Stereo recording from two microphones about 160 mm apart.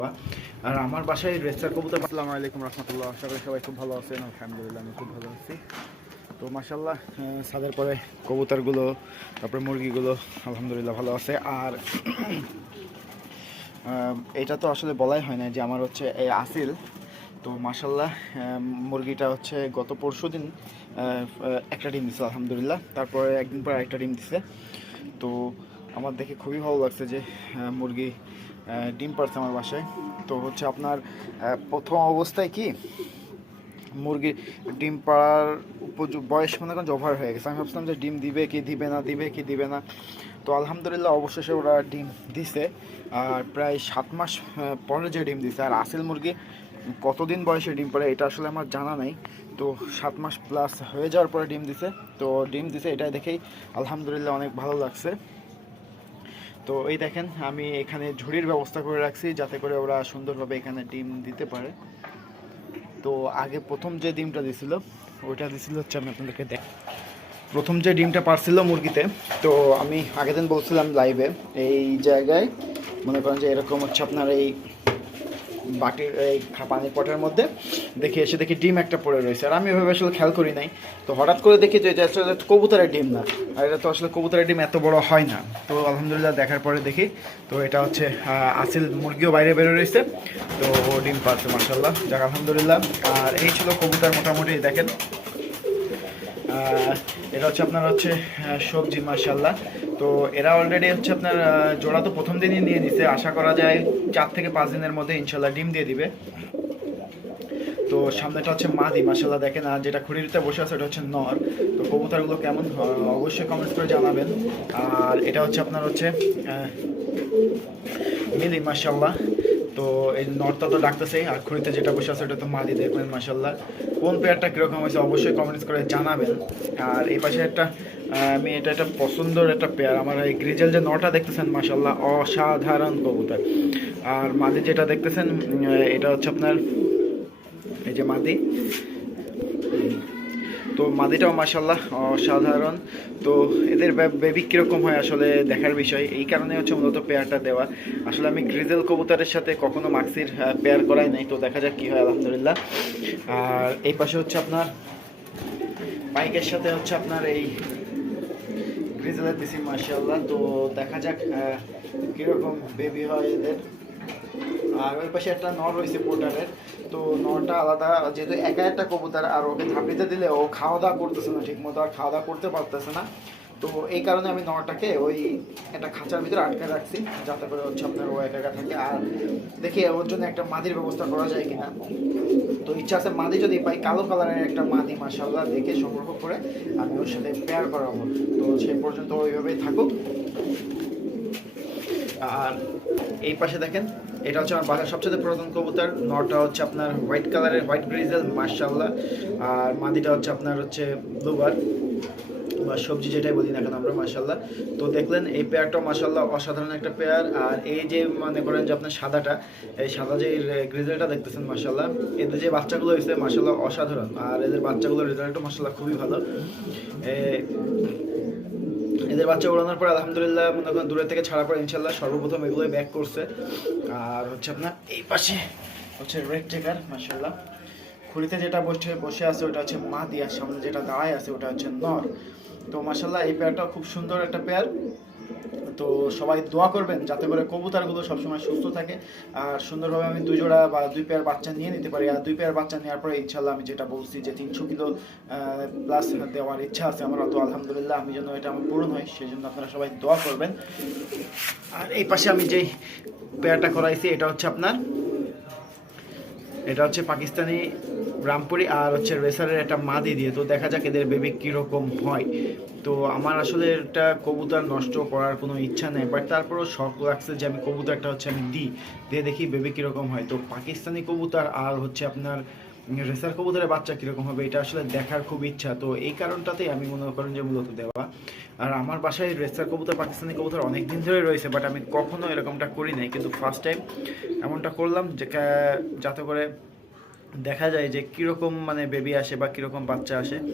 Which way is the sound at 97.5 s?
5° right (ahead or behind).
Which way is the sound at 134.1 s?
5° right (ahead or behind).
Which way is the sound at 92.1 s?
20° right (ahead or behind).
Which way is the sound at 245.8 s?
20° right (ahead or behind).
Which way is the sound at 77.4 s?
20° right (ahead or behind).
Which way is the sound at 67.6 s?
5° right (ahead or behind).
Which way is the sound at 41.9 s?
Centre (ahead or behind).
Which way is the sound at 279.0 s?
10° right (ahead or behind).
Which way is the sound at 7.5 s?
65° right (ahead or behind).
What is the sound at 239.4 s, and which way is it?
A man's voice, 20° right (ahead or behind).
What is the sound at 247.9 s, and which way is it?
Speech, 15° right (ahead or behind).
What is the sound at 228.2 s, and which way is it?
A man's voice, 15° right (ahead or behind).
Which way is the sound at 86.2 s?
15° right (ahead or behind).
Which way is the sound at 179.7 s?
Centre (ahead or behind).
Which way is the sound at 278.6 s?
5° left (ahead or behind).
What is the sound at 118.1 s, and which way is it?
Speech, centre (ahead or behind).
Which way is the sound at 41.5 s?
15° left (ahead or behind).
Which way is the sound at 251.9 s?
20° right (ahead or behind).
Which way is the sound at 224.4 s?
10° right (ahead or behind).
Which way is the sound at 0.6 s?
5° left (ahead or behind).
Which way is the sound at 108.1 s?
5° left (ahead or behind).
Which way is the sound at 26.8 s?
Centre (ahead or behind).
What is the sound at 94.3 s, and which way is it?
Speech, 5° right (ahead or behind).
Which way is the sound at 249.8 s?
10° right (ahead or behind).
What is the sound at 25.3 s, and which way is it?
Speech, 20° left (ahead or behind).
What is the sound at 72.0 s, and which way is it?
Speech, 25° right (ahead or behind).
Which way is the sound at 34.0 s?
5° left (ahead or behind).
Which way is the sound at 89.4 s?
15° right (ahead or behind).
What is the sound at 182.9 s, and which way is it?
Speech, 5° right (ahead or behind).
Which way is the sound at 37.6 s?
20° left (ahead or behind).